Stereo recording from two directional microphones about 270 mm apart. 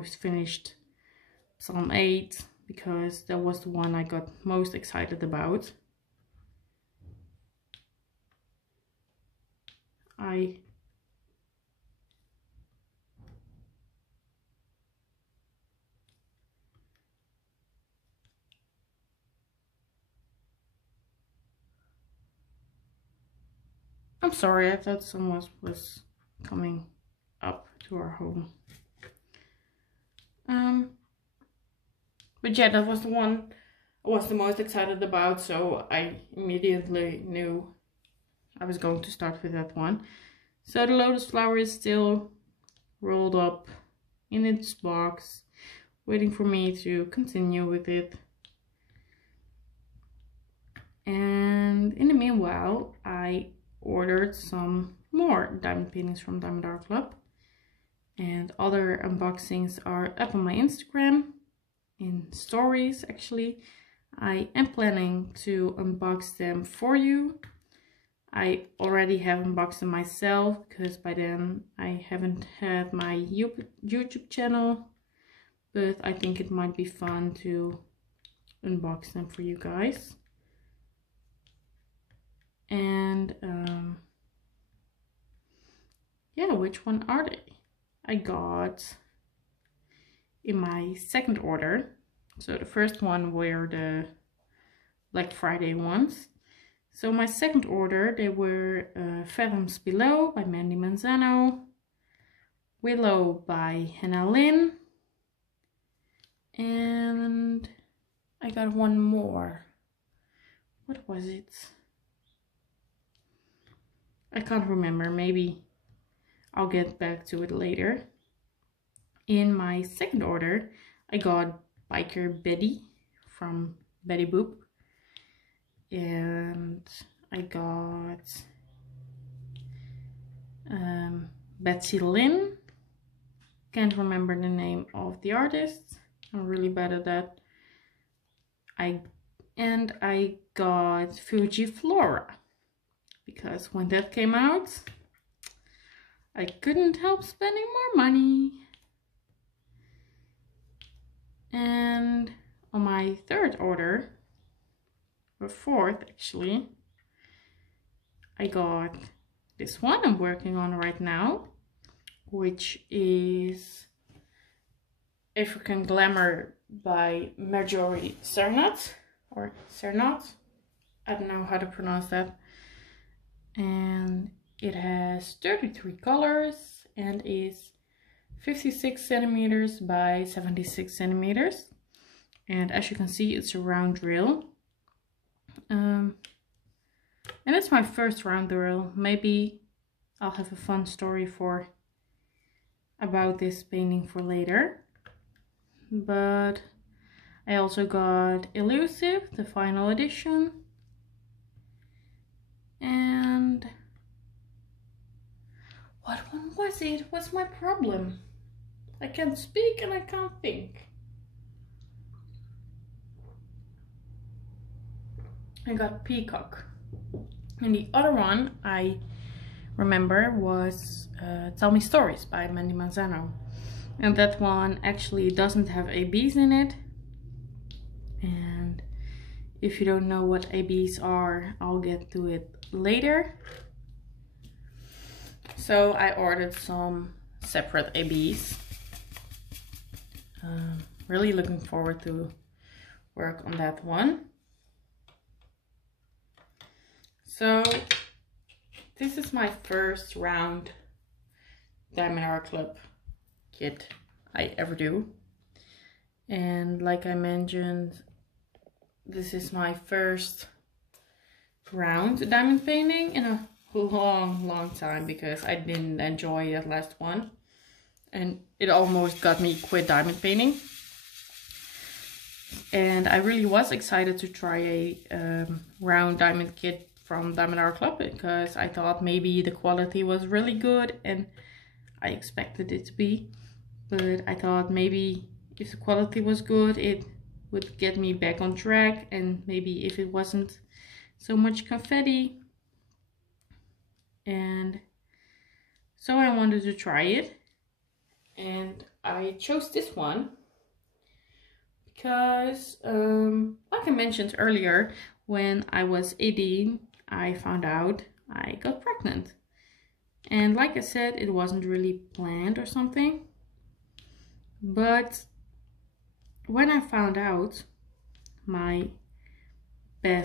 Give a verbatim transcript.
finished Psalm eight because that was the one I got most excited about. I I'm sorry, I thought someone was coming up to our home. Um, but yeah, that was the one I was the most excited about, so I immediately knew I was going to start with that one. So the lotus flower is still rolled up in its box, waiting for me to continue with it. And in the meanwhile, I ordered some more diamond paintings from Diamond Art Club, and other unboxings are up on my Instagram in stories. Actually, I am planning to unbox them for you. I already have unboxed them myself because by then I haven't had my YouTube channel, but I think it might be fun to unbox them for you guys. And um, yeah, which one are they? I got in my second order. So the first one were the Black Friday ones. So my second order, they were uh, Fathoms Below by Mandy Manzano, Willow by Hannah Lynn, and I got one more. What was it? I can't remember, maybe I'll get back to it later. In my second order, I got Biker Betty from Betty Boop. And I got um, Betsy Lynn. Can't remember the name of the artist. I'm really bad at that. I and I got Fuji Flora, because when that came out, I couldn't help spending more money. And on my third order, or fourth actually, I got this one I'm working on right now, which is African Glamour by Marjorie Cernat, or Cernat, I don't know how to pronounce that. And it has thirty-three colors and is fifty-six centimeters by seventy-six centimeters. And as you can see, it's a round drill. Um, and it's my first round drill. Maybe I'll have a fun story for about this painting for later. But I also got Elusive, the final edition. And what one was it? What's my problem? I can't speak and I can't think. I got Peacock. And the other one I remember was uh, Tell Me Stories by Mandy Manzano. And that one actually doesn't have A Bs in it. And if you don't know what A Bs are, I'll get to it later. So I ordered some separate A Bs. Um, really looking forward to work on that one. So this is my first round Diamond Art Club kit I ever do. And like I mentioned, this is my first round diamond painting in a long, long time because I didn't enjoy that last one. And it almost got me quit diamond painting. And I really was excited to try a um, round diamond kit from Diamond Art Club because I thought maybe the quality was really good and I expected it to be. But I thought maybe if the quality was good, it would get me back on track, and maybe if it wasn't so much confetti. And so I wanted to try it, and I chose this one because um, like I mentioned earlier, when I was eighteen I found out I got pregnant, and like I said, it wasn't really planned or something, but when I found out, my best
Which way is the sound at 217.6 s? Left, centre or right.
Left.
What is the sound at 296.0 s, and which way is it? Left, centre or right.
Speech, left.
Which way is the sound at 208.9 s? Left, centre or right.
Left.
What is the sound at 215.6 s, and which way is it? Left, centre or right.
Speech, left.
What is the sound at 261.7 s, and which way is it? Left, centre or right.
Speech, left.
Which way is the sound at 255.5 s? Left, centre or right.
Left.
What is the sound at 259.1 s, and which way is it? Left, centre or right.
Speech, left.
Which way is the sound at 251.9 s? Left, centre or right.
Left.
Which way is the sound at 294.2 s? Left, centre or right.
Left.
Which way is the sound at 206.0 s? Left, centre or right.
Left.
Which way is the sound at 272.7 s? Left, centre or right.
Left.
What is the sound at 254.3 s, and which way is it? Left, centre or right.
Speech, left.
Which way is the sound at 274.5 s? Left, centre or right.
Left.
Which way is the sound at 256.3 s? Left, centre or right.
Left.